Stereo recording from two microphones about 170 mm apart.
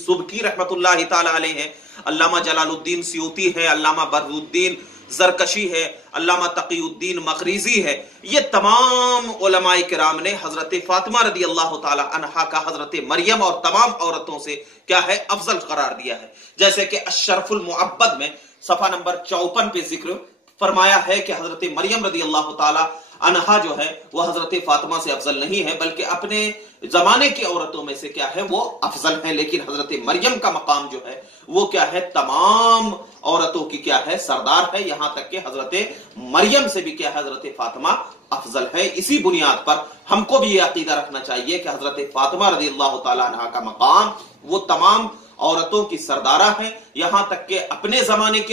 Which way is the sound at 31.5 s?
10° left (ahead or behind).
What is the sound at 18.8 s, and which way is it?
A man's voice, 35° left (ahead or behind).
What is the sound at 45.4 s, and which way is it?
A man's voice, 15° left (ahead or behind).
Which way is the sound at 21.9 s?
15° left (ahead or behind).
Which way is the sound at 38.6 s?
40° left (ahead or behind).